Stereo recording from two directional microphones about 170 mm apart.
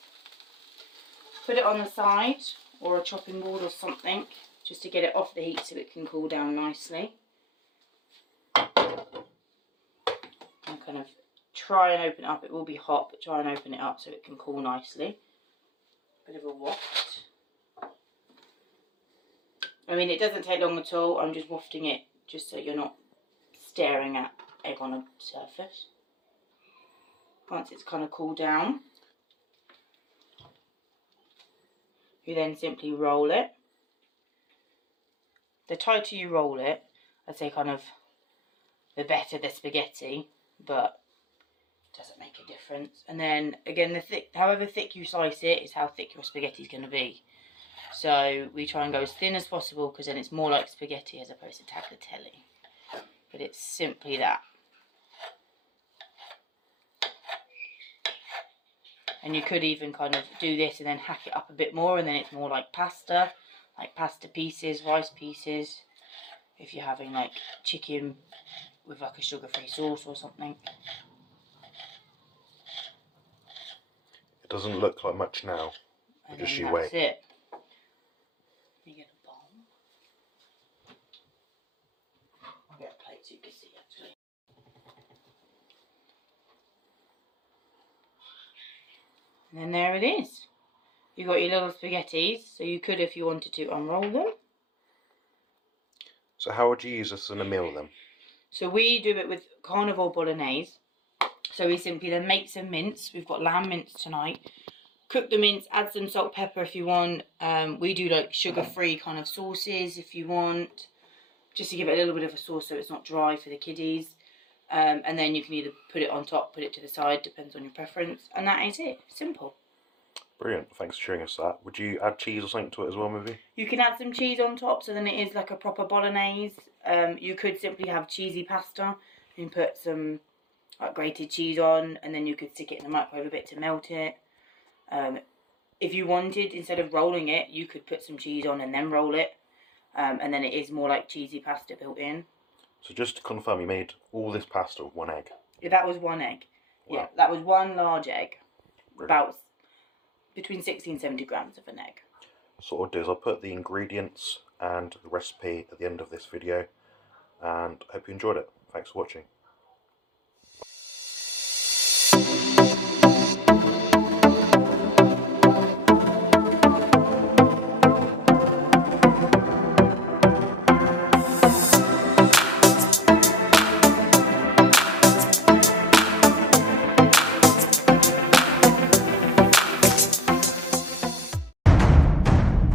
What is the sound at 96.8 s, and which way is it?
Speech, 20° left (ahead or behind).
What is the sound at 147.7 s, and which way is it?
Speech, 70° left (ahead or behind).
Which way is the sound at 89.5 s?
45° left (ahead or behind).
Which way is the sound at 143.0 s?
15° left (ahead or behind).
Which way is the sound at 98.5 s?
50° left (ahead or behind).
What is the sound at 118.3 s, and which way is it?
Speech, 60° left (ahead or behind).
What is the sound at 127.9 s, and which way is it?
Speech, 70° left (ahead or behind).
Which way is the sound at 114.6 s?
45° left (ahead or behind).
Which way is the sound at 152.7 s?
15° left (ahead or behind).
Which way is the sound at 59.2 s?
40° left (ahead or behind).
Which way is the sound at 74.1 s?
25° left (ahead or behind).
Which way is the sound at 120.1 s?
10° left (ahead or behind).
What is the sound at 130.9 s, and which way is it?
Speech, 80° left.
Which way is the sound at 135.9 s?
75° left (ahead or behind).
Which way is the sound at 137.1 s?
75° left (ahead or behind).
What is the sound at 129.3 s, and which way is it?
Speech, 85° left.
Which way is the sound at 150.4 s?
75° left (ahead or behind).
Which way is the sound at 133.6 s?
75° left (ahead or behind).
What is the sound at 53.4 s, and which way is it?
Speech, 40° left (ahead or behind).